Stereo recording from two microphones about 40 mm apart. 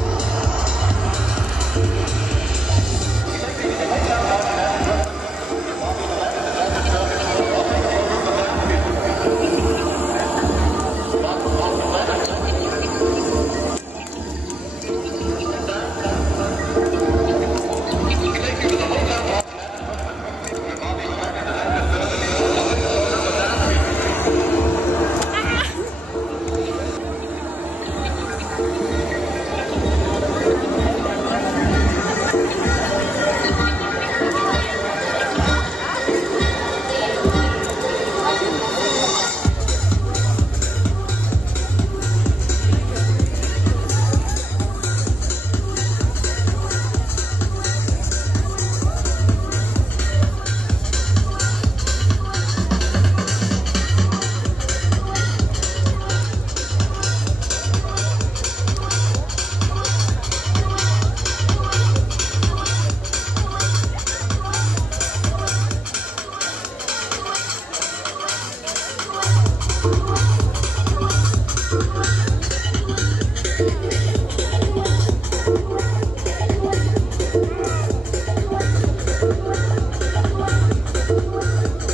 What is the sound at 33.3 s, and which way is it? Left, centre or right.
Music, left.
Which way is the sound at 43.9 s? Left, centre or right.
Left.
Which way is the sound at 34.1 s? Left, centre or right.
Left.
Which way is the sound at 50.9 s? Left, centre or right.
Centre.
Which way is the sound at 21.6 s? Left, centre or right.
Centre.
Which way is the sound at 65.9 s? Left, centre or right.
Right.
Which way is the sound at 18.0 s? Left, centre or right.
Centre.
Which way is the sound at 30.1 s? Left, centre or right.
Centre.